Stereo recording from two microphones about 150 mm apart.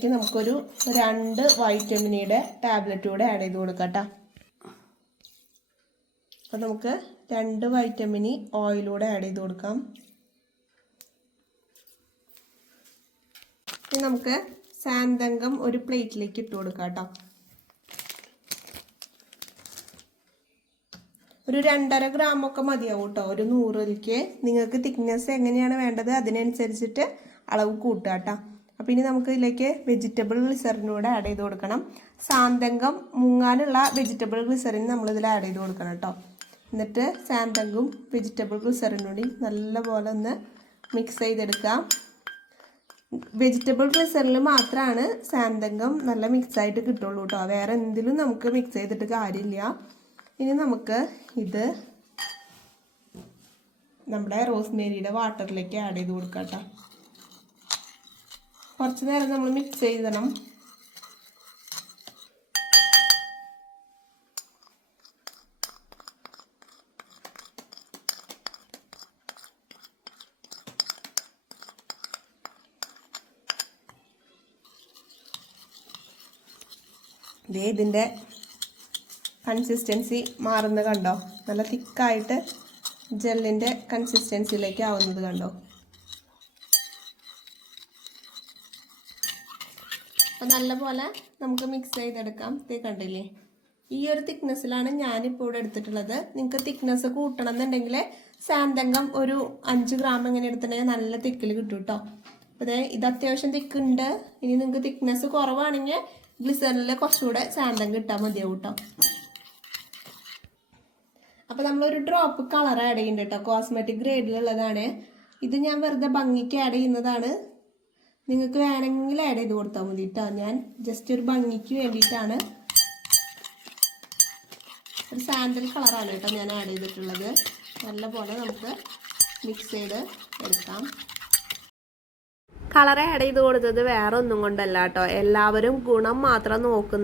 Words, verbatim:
നമുക്കൊരു രണ്ട് വൈറ്റമിനിയുടെ ടാബ്ലറ്റ് കൂടെ ആഡ് ചെയ്ത് കൊടുക്കാം കേട്ടോ. അപ്പോൾ നമുക്ക് രണ്ട് വൈറ്റമിനി ഓയിലൂടെ ആഡ് ചെയ്ത് കൊടുക്കാം. ഇനി നമുക്ക് സാന്തങ്കം ഒരു പ്ലേറ്റിലേക്ക് ഇട്ട് കൊടുക്കാം കേട്ടോ. ഒരു രണ്ടര ഗ്രാമൊക്കെ മതിയാവും കേട്ടോ ഒരു നൂറിലേക്ക്. നിങ്ങൾക്ക് തിക്നെസ് എങ്ങനെയാണ് വേണ്ടത് അതിനനുസരിച്ചിട്ട് അളവ് കൂട്ടുക കേട്ടോ. അപ്പോൾ ഇനി നമുക്ക് ഇതിലേക്ക് വെജിറ്റബിൾ ഗ്ലിസറിനൂടെ ആഡ് ചെയ്ത് കൊടുക്കണം. സാന്തങ്കം മുങ്ങാനുള്ള വെജിറ്റബിൾ ഗ്ലിസറിൻ നമ്മളിതിൽ ആഡ് ചെയ്ത് കൊടുക്കണം കേട്ടോ. എന്നിട്ട് സാന്തങ്കും വെജിറ്റബിൾ ഗ്ലിസറിനൂടി നല്ലപോലെ ഒന്ന് മിക്സ് ചെയ്തെടുക്കുക. വെജിറ്റബിൾ ഗ്ലിസറിൽ മാത്രമാണ് സാന്തങ്കം നല്ല മിക്സായിട്ട് കിട്ടുള്ളൂ കേട്ടോ. വേറെ എന്തിലും നമുക്ക് മിക്സ് ചെയ്തിട്ട് കാര്യമില്ല. ഇനി നമുക്ക് ഇത് നമ്മുടെ റോസ്മേരിയുടെ വാട്ടറിലേക്ക് ആഡ് ചെയ്ത് കൊടുക്കാം കേട്ടോ. കുറച്ച് നേരം നമ്മൾ മിക്സ് ചെയ്തണം. ദേ ഇതിൻ്റെ കൺസിസ്റ്റൻസി മാറുന്നത് കണ്ടോ? നല്ല തിക്കായിട്ട് ജെല്ലിൻ്റെ കൺസിസ്റ്റൻസിയിലേക്ക് ആവുന്നത് കണ്ടോ? അപ്പം നല്ലപോലെ നമുക്ക് മിക്സ് ചെയ്തെടുക്കാം. തീ കണ്ടില്ലേ? ഈ ഒരു തിക്നെസ്സിലാണ് ഞാനിപ്പോൾ ഇവിടെ എടുത്തിട്ടുള്ളത്. നിങ്ങൾക്ക് തിക്നെസ് കൂട്ടണം എന്നുണ്ടെങ്കിൽ സാന്തങ്കം ഒരു അഞ്ച് ഗ്രാം എങ്ങനെ എടുത്തിട്ടുണ്ടെങ്കിൽ നല്ല തിക്കിൽ കിട്ടും കേട്ടോ. അതെ ഇത് അത്യാവശ്യം തിക്കുണ്ട്. ഇനി നിങ്ങൾക്ക് തിക്നെസ് കുറവാണെങ്കിൽ ഗ്ലിസറിനിൽ കുറച്ചുകൂടെ സാന്തങ്കം ഇട്ടാൽ മതിയാവും കേട്ടോ. അപ്പോൾ നമ്മളൊരു ഡ്രോപ്പ് കളർ ആഡ് ചെയ്യുന്നുണ്ട് കേട്ടോ. കോസ്മെറ്റിക് ഗ്രേഡിലുള്ളതാണ് ഇത്. ഞാൻ വെറുതെ ഭംഗിക്ക് ആഡ് ചെയ്യുന്നതാണ്. നിങ്ങൾക്ക് വേണമെങ്കിൽ ആഡ് ചെയ്ത് കൊടുത്താൽ മതി കേട്ടോ. ഞാൻ ജസ്റ്റ് ഒരു ഭംഗിക്ക് വേണ്ടിയിട്ടാണ്. ഒരു സാൻഡൽ കളറാണ് കേട്ടോ ഞാൻ ആഡ് ചെയ്തിട്ടുള്ളത്. നല്ലപോലെ നമുക്ക് മിക്സ് ചെയ്ത് എടുക്കാം. കളർ ആഡ് ചെയ്ത് കൊടുത്തത് വേറെ ഒന്നും കൊണ്ടല്ല കേട്ടോ. എല്ലാവരും ഗുണം മാത്രം നോക്കുന്നു.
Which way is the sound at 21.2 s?
35° right (ahead or behind).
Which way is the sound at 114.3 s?
40° right (ahead or behind).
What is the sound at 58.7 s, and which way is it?
Speech, 30° right (ahead or behind).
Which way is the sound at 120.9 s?
40° right (ahead or behind).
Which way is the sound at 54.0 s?
40° right (ahead or behind).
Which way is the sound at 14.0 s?
30° right (ahead or behind).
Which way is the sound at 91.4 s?
30° right (ahead or behind).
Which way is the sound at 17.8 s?
85° right.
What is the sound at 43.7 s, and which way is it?
Speech, 20° right (ahead or behind).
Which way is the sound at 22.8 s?
35° right (ahead or behind).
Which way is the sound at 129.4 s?
20° right (ahead or behind).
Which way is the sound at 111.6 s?
45° right (ahead or behind).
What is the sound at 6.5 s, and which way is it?
A woman's voice, 35° right (ahead or behind).